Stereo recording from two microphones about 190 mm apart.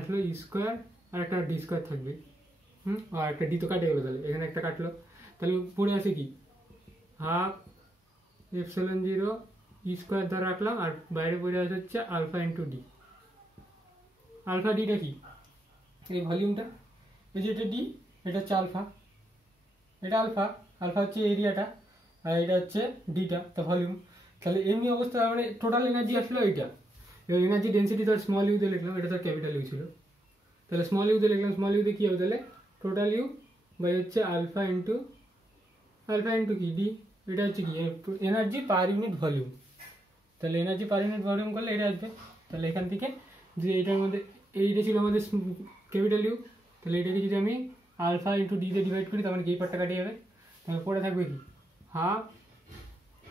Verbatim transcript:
আসলে ই স্কোয়ার আর একটা D square থাকবে, হুম আর একটা ডি তো কাটে গেলো, তাহলে এখানে একটা কাটলো, তাহলে পড়ে আছে কি হাফ এপসিলন জিরো ই স্কোয়ার ধরে রাখলাম, আর বাইরে পড়ে আছে হচ্ছে আলফা ইন্টু ডি। আলফা ডিটা কি এই ভলিউমটা, এই যে এটা ডি, এটা হচ্ছে আলফা, এটা আলফা, আলফা হচ্ছে এরিয়াটা আর এটা হচ্ছে ডিটা তো ভলিউম। তাহলে এমনি অবস্থা মানে টোটাল এনার্জি আসলো এইটা, এবার এনার্জি ডেন্সিটি তো স্মল ইউ দিয়ে লিখলাম, এটা তো ক্যাপিটাল ইউ ছিল, তাহলে স্মল ইউ দিয়ে লিখলাম, স্মল ইউ দিয়ে কী হবে তাহলে টোটাল ইউ বাই হচ্ছে আলফা ইন্টু আলফা ইন্টু কি ডি, এটা হচ্ছে কি এনার্জি পার ইউনিট ভলিউম। তাহলে এনার্জি পার ইউনিট ভলিউম করলে এটা আসবে, তাহলে এখান থেকে যে এটার মধ্যে এইটা ছিল আমাদের ক্যাপিটাল ইউ, তাহলে এটাকে যদি আমি আলফা ইন্টু ডি দিয়ে ডিভাইড করি তাহলে কি এই পার্টটা কাটিয়ে যাবে, তাহলে পরে থাকবে কি হাফ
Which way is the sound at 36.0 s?
20° right (ahead or behind).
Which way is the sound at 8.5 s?
15° right (ahead or behind).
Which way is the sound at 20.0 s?
20° right (ahead or behind).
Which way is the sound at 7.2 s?
10° right (ahead or behind).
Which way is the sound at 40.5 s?
10° right (ahead or behind).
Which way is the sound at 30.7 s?
15° right (ahead or behind).